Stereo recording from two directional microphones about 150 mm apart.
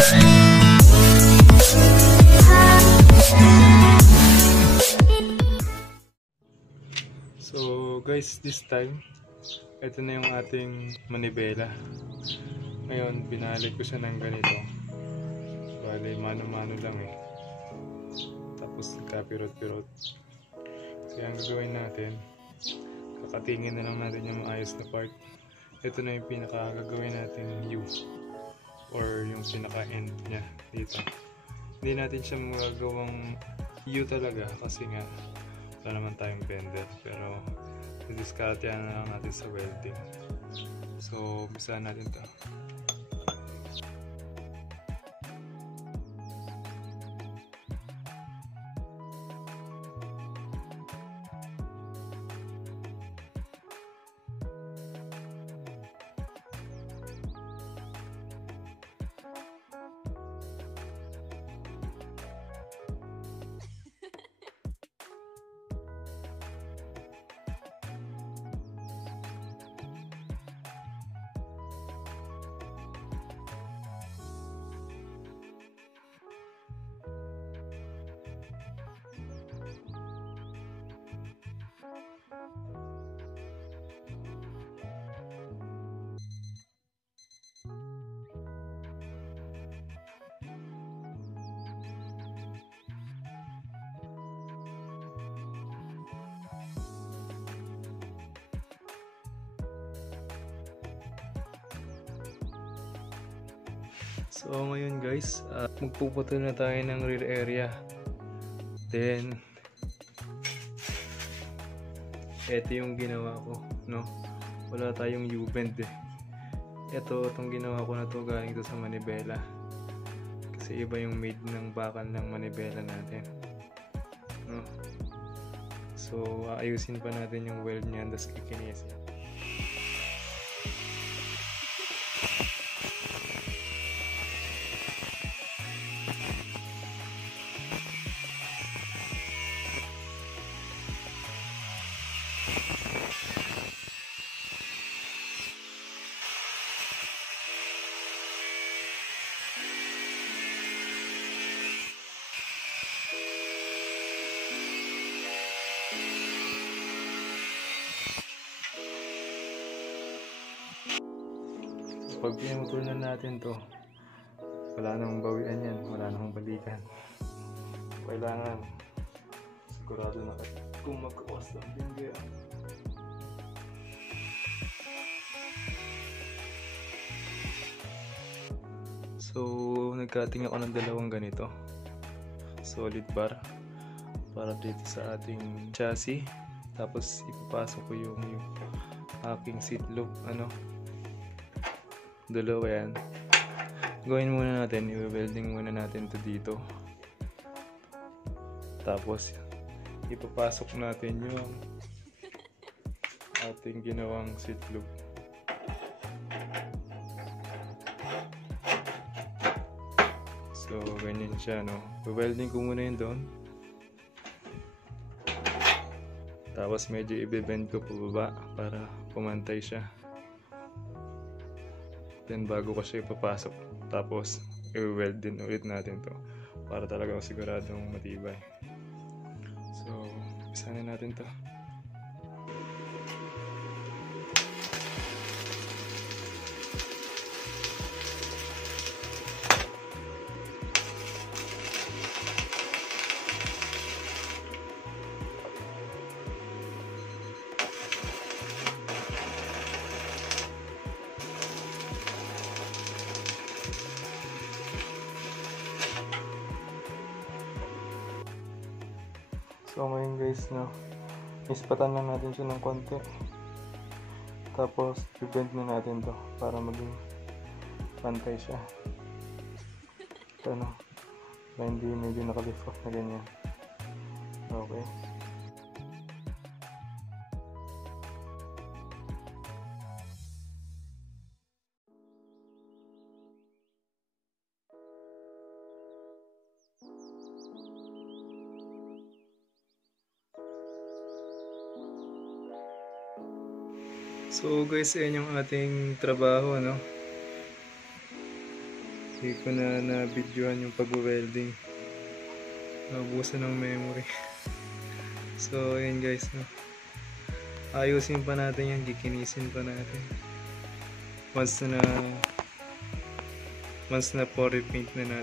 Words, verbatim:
So guys, this time ito na yung ating manibela. Ngayon binalik ko siya ng ganito. Bali mano-mano lang eh. Tapos nagkapirot-pirot. So yung gagawin natin, kakatingin na lang natin yung maayos na part. Ito na yung pinaka gagawin natin U or yung pinaka end niya dito. Hindi natin siya magagawang U talaga kasi nga wala naman tayong bender, pero didiskarte na lang natin sa welding. So umpisahan natin to. So ngayon guys, uh, magpuputol na tayo ng rear area. Then ito yung ginawa ko, no? Wala tayong U-bend eh. Ito, itong ginawa ko na to galing to sa manibela. Kasi iba yung made ng bakal ng manibela natin, no? So ayusin pa natin yung weld niyan, tas kikinisin. Pag pinutol na natin to, Wala nang bawian yan, wala nang balikan. Kailangan sigurado na kayo kung magkawas lang din kaya. So nagkating ako ng dalawang ganito solid bar para dito sa ating chassis, tapos ipapasok ko yung, yung aking seat loop, ano, dalawa yan. Gawin muna natin, i-welding muna natin to dito, tapos ipapasok natin yung ating ginawang seat loop. So ganyan siya, no. I-welding ko muna yun doon, tapos medyo i-bend ko pababa para pumantay siya, then bago ko siya ipapasok, tapos i-weld din ulit natin to para talaga siguradong matibay. So isa na natin to. So ngayon guys, no, ispatan lang natin siya ng konti, tapos i-bend na natin to para maging pantay siya. Ito, no, na hindi medyo naka-lift off na ganyan. Okay. So guys, ayan yung ating trabaho, no. Hindi ko na na-videohan yung pag-welding. Naubusan ng memory. So ayan guys, no. Ayusin pa natin yan, kikinisin pa natin. Once na once na po repaint na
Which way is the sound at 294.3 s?
Centre (ahead or behind).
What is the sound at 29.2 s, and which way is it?
Speech, 55° left (ahead or behind).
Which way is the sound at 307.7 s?
Centre (ahead or behind).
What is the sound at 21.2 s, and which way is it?
Speech, 40° left (ahead or behind).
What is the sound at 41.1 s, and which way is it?
Speech, 90° left.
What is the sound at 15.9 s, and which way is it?
Speech, 50° left (ahead or behind).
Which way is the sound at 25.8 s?
55° left (ahead or behind).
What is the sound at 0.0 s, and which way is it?
Music, centre (ahead or behind).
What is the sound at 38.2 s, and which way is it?
Speech, 60° left (ahead or behind).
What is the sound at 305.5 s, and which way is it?
Speech, 5° left (ahead or behind).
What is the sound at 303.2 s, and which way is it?
Speech, 5° left (ahead or behind).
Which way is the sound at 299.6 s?
10° left (ahead or behind).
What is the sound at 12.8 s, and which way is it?
Speech, 40° left (ahead or behind).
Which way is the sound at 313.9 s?
Centre (ahead or behind).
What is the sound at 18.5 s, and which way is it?
Music, 50° left (ahead or behind).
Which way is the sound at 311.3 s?
5° left (ahead or behind).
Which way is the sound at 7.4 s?
45° left (ahead or behind).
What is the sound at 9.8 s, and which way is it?
Speech, 50° left (ahead or behind).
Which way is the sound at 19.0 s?
45° left (ahead or behind).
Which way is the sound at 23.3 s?
50° left (ahead or behind).